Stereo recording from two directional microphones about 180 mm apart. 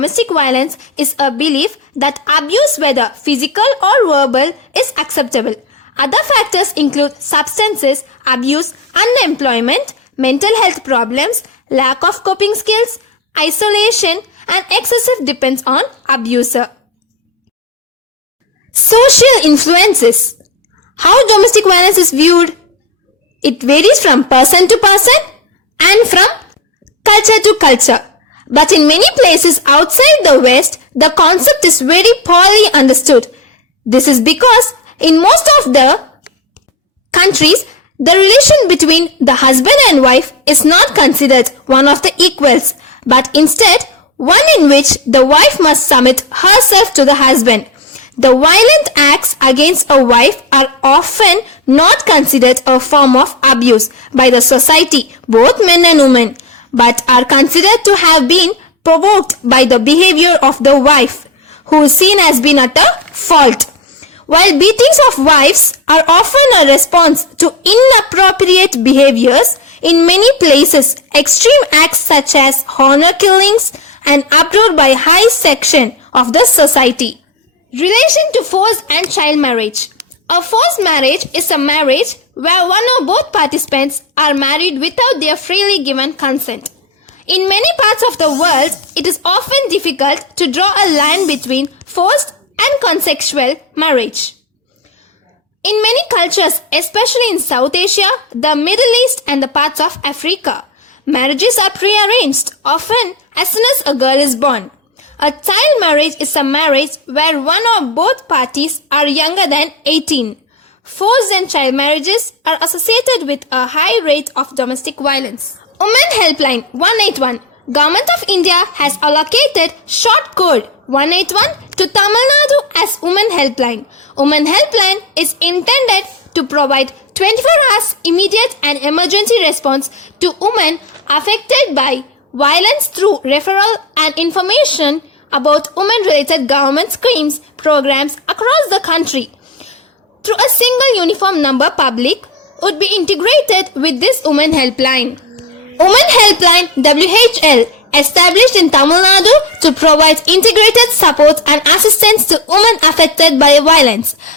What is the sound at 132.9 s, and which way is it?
A woman's voice, 25° left (ahead or behind).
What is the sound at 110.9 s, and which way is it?
A woman's voice, 30° left (ahead or behind).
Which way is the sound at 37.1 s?
45° left (ahead or behind).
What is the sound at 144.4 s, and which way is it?
A woman's voice, 55° left (ahead or behind).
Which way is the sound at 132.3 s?
35° left (ahead or behind).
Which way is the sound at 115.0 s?
55° left (ahead or behind).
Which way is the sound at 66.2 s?
35° left (ahead or behind).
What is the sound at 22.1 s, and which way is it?
A woman's voice, 40° left (ahead or behind).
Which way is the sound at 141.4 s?
40° left (ahead or behind).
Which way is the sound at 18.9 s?
35° left (ahead or behind).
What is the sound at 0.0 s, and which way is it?
A woman's voice, 35° left (ahead or behind).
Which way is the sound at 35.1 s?
30° left (ahead or behind).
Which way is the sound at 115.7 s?
40° left (ahead or behind).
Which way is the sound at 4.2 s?
40° left (ahead or behind).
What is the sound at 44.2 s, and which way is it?
A woman's voice, 40° left (ahead or behind).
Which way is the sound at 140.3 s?
35° left (ahead or behind).